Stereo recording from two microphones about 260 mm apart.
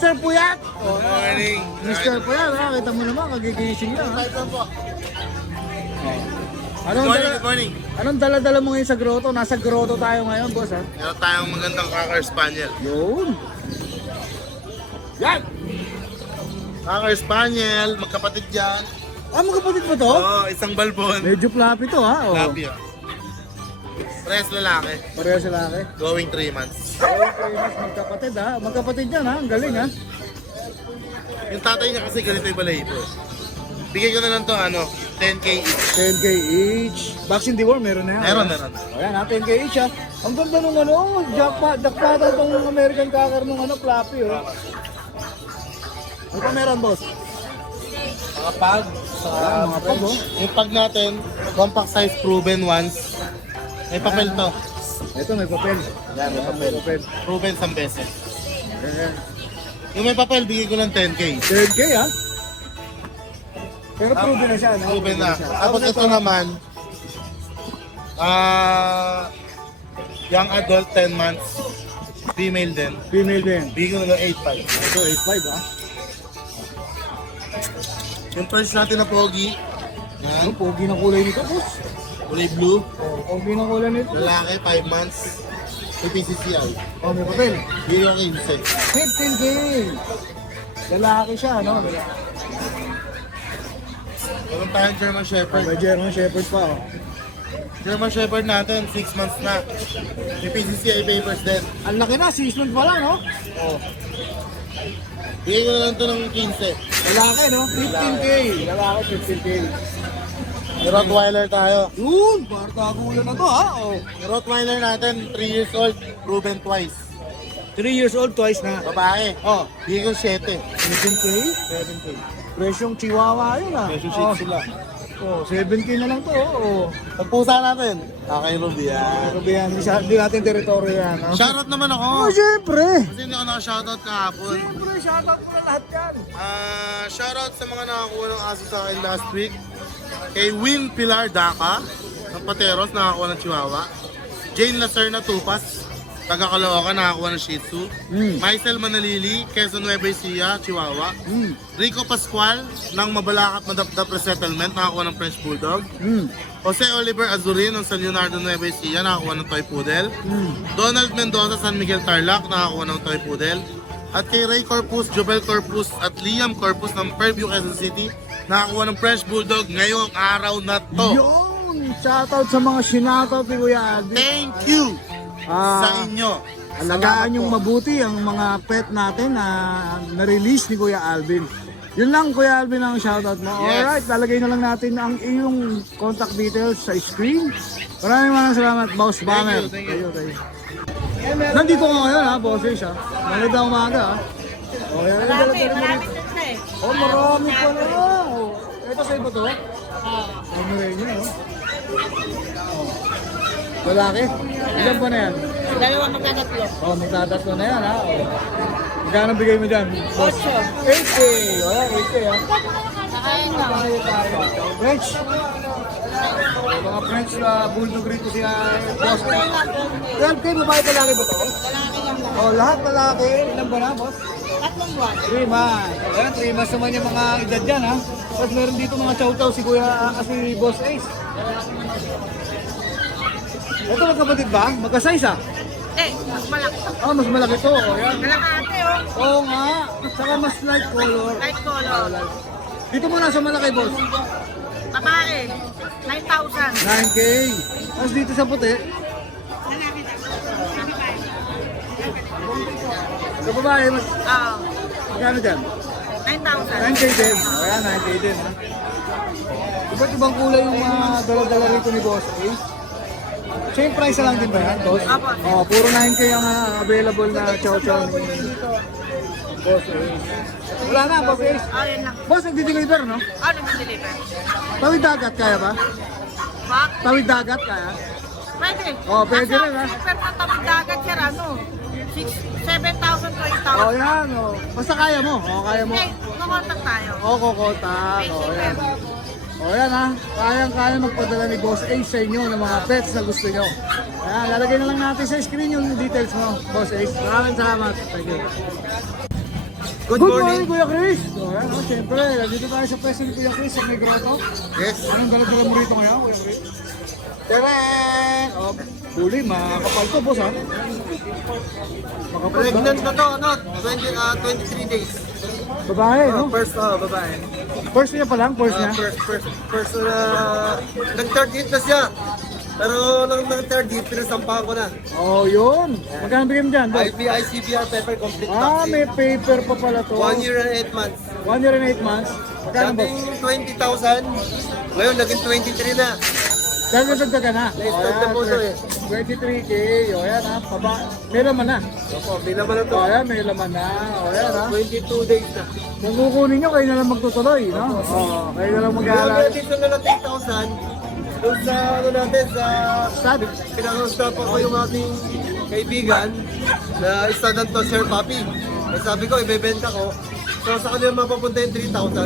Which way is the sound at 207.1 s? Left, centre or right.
Centre.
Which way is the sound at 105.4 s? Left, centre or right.
Right.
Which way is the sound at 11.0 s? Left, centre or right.
Centre.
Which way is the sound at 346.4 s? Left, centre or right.
Centre.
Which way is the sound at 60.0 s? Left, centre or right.
Centre.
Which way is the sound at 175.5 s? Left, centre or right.
Centre.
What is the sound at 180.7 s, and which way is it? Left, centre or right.
Speech, left.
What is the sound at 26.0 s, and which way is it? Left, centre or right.
Speech, centre.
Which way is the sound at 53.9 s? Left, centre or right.
Centre.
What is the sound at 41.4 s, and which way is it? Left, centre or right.
Speech, left.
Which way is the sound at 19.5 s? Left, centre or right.
Centre.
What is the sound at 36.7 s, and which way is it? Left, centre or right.
Speech, centre.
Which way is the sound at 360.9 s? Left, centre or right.
Centre.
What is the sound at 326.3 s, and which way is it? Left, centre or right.
Speech, centre.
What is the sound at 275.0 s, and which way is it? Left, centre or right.
Speech, centre.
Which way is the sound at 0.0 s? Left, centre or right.
Centre.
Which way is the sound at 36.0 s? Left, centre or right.
Left.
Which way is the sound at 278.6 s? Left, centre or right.
Centre.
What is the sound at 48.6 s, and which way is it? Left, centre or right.
Speech, right.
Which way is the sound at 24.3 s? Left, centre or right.
Centre.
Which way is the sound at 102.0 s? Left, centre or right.
Centre.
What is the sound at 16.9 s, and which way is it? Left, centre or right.
Speech, centre.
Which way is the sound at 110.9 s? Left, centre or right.
Right.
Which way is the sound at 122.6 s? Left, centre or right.
Centre.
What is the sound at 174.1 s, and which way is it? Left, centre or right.
Speech, centre.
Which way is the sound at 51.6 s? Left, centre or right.
Centre.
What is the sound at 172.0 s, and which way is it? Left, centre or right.
Speech, left.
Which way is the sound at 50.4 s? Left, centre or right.
Right.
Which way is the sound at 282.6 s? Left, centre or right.
Centre.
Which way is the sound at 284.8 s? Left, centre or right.
Centre.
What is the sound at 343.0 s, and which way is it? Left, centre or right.
Speech, left.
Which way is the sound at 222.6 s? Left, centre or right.
Centre.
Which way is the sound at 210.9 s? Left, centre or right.
Centre.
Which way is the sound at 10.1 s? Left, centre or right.
Left.